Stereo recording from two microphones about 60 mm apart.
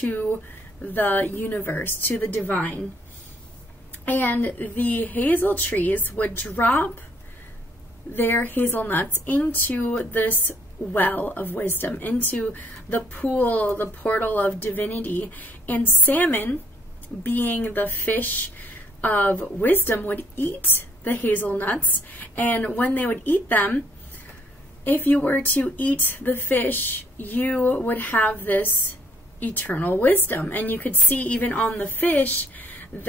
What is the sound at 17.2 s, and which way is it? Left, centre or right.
Speech, left.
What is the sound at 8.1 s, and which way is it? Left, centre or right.
A woman's voice, left.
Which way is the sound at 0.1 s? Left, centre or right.
Left.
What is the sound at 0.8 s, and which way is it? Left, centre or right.
A woman's voice, left.